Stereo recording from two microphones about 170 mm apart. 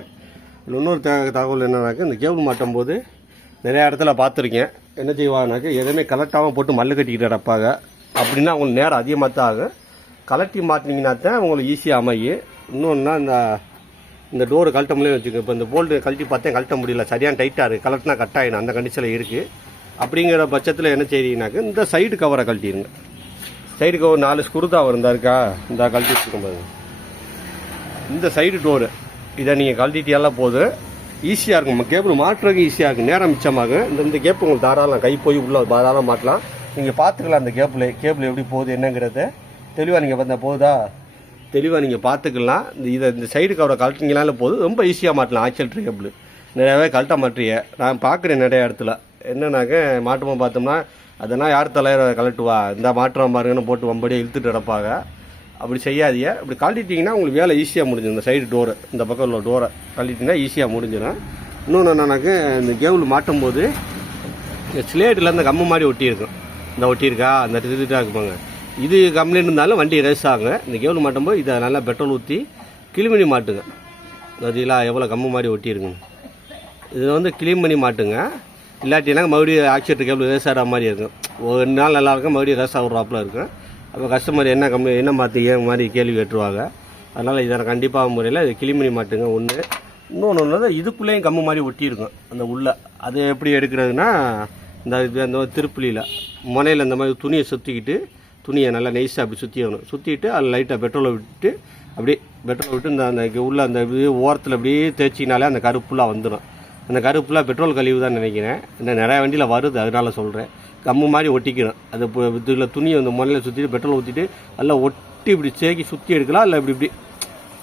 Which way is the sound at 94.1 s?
5° left (ahead or behind).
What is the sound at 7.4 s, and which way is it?
Speech, 20° right (ahead or behind).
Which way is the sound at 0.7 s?
20° right (ahead or behind).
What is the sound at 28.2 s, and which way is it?
Speech, 5° right (ahead or behind).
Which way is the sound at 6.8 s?
10° right (ahead or behind).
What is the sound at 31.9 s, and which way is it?
Speech, 25° right (ahead or behind).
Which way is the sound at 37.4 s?
Centre (ahead or behind).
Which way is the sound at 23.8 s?
10° left (ahead or behind).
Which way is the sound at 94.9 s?
10° left (ahead or behind).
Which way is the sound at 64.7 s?
Centre (ahead or behind).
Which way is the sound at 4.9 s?
25° right (ahead or behind).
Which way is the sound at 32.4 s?
10° right (ahead or behind).